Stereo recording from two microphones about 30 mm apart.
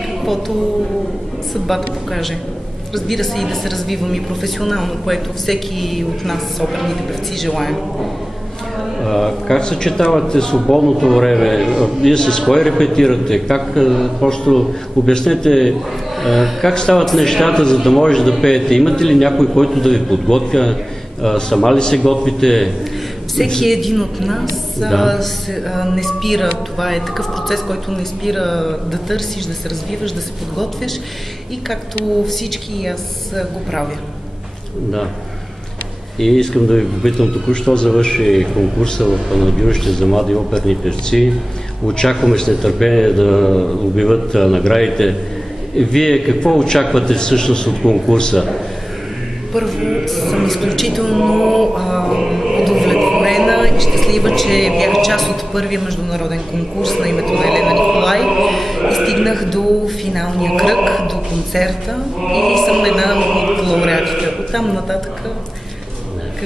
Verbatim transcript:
каквото съдбата покаже. Разбира се, и да се развивам и професионално, което всеки от нас, оперните певци, желаем. А, как съчетавате свободното време? Вие с кой репетирате? Как, просто обяснете как стават нещата, за да може да пеете? Имате ли някой, който да ви подготвя? А, сама ли се готвите? Всеки един от нас да. а, се, а, не спира. Това е такъв процес, който не спира да търсиш, да се развиваш, да се подготвяш и както всички аз го правя. Да. И искам да ви попитам, току-що завърши конкурса в Панагюрище за млади оперни певци. Очакваме с нетърпение да обявят наградите. Вие какво очаквате всъщност от конкурса? Първо, съм изключително а, удовлетворена и щастлива, че бях част от първия международен конкурс на името на Елена Николай и стигнах до финалния кръг, до концерта и съм една от лауреатите. Оттам нататък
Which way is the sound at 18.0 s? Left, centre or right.
Centre.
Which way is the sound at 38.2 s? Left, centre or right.
Centre.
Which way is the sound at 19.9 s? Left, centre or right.
Centre.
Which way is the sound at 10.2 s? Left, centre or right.
Centre.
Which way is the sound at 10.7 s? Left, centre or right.
Centre.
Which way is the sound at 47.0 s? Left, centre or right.
Left.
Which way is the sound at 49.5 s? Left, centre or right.
Centre.